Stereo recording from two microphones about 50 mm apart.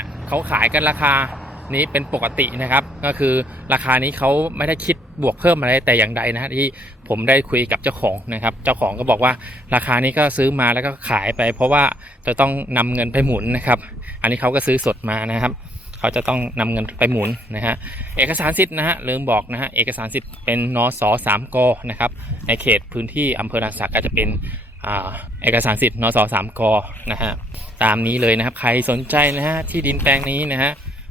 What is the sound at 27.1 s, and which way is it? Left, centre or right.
Speech, right.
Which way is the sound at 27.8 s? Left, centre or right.
Right.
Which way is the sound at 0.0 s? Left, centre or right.
Right.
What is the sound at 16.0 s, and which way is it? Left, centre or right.
Speech, right.